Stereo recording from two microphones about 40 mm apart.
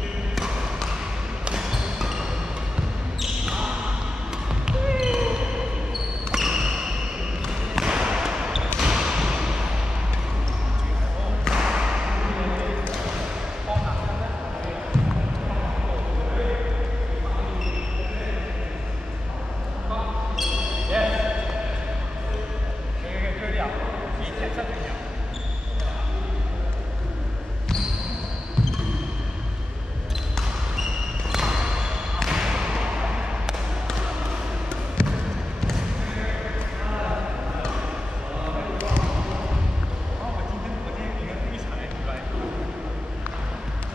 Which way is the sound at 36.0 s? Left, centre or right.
Right.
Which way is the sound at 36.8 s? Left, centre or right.
Right.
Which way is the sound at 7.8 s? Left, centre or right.
Right.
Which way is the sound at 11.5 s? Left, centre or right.
Right.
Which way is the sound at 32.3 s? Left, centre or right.
Centre.